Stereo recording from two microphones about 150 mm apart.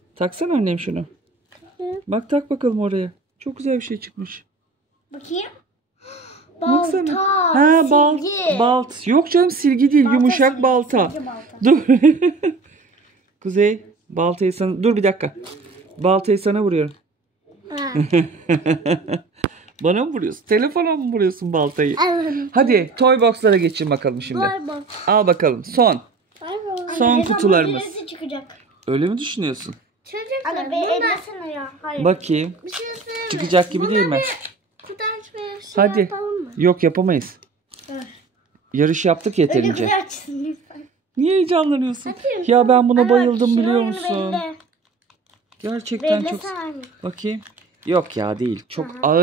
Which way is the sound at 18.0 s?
45° right (ahead or behind).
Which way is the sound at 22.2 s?
75° right (ahead or behind).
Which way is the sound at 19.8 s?
55° right (ahead or behind).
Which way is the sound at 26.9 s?
60° right (ahead or behind).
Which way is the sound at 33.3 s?
35° right (ahead or behind).